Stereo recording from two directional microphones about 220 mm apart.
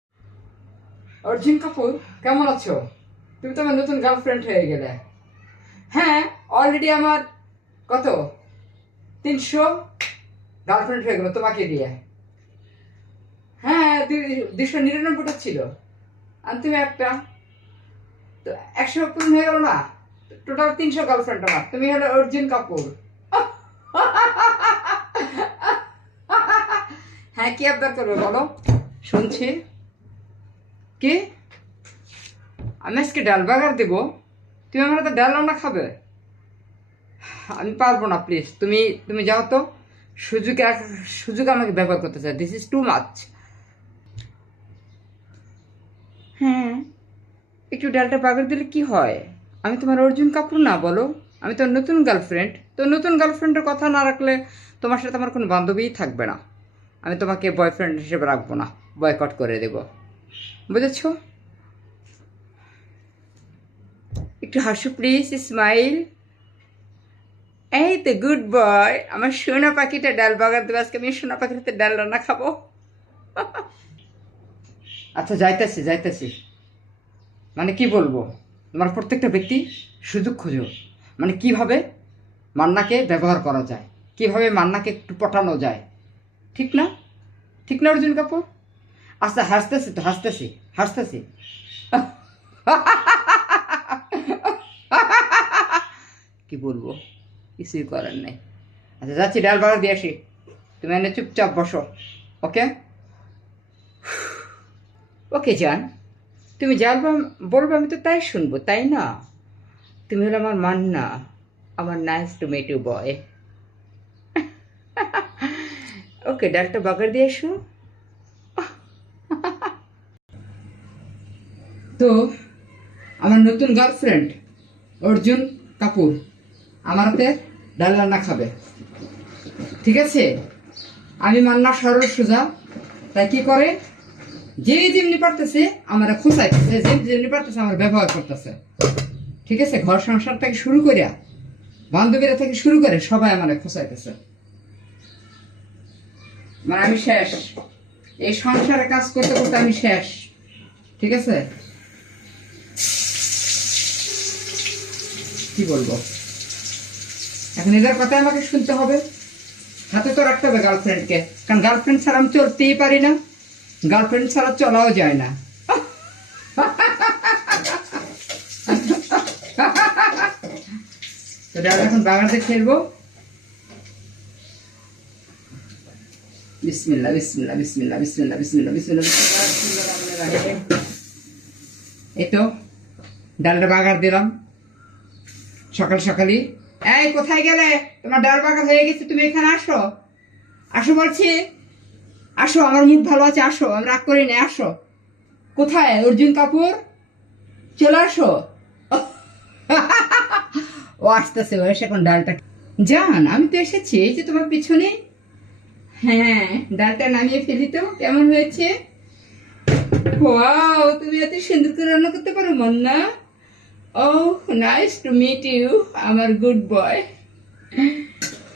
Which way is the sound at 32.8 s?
Centre (ahead or behind).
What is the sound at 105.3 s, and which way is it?
Speech, centre (ahead or behind).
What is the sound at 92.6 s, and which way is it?
Laughter, centre (ahead or behind).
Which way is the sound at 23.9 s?
15° left (ahead or behind).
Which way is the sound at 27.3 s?
15° left (ahead or behind).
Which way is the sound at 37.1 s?
5° right (ahead or behind).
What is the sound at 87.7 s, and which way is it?
Speech, centre (ahead or behind).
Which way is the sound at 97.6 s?
5° right (ahead or behind).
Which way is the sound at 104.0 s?
5° right (ahead or behind).